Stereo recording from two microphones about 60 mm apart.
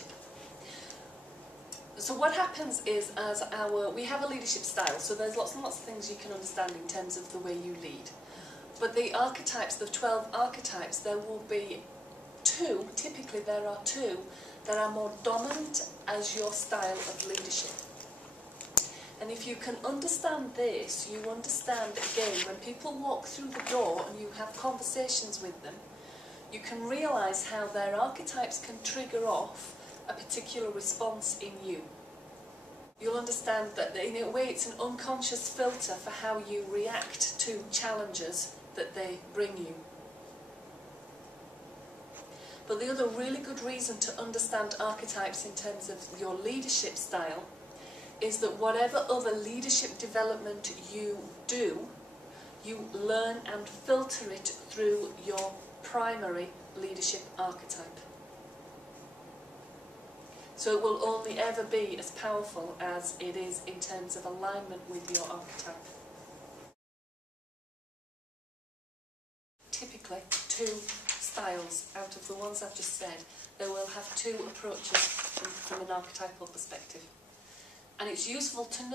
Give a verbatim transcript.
So what happens is, as our, we have a leadership style, so there's lots and lots of things you can understand in terms of the way you lead. But the archetypes, the twelve archetypes, there will be two, typically there are two, that are more dominant as your style of leadership. And if you can understand this, you understand, again, when people walk through the door and you have conversations with them, you can realise how their archetypes can trigger off a particular response in you. You'll understand that in a way it's an unconscious filter for how you react to challenges that they bring you. But the other really good reason to understand archetypes in terms of your leadership style is that whatever other leadership development you do, you learn and filter it through your primary leadership archetype. So it will only ever be as powerful as it is in terms of alignment with your archetype. Typically, two styles out of the ones I've just said, they will have two approaches from, from an archetypal perspective. And it's useful to know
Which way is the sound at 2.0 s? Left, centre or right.
Centre.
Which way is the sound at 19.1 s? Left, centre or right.
Centre.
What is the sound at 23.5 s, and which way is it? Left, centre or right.
Speech, centre.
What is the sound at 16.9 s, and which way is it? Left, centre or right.
Speech, right.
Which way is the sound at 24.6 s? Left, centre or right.
Centre.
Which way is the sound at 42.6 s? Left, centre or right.
Centre.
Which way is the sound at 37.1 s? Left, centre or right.
Centre.